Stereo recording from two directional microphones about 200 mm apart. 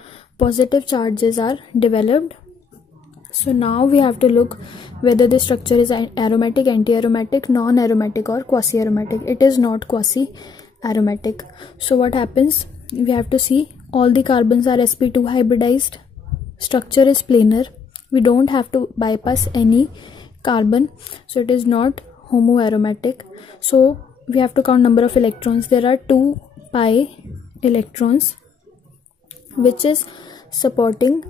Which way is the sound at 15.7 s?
25° left (ahead or behind).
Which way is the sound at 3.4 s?
30° left (ahead or behind).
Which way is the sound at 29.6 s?
30° left (ahead or behind).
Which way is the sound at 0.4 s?
25° left (ahead or behind).